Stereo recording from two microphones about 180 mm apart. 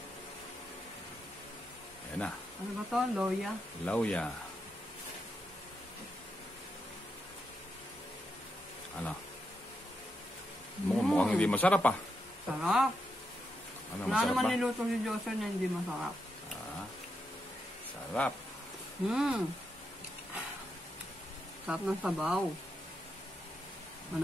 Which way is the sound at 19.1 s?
Centre (ahead or behind).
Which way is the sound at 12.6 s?
5° right (ahead or behind).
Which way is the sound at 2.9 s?
5° right (ahead or behind).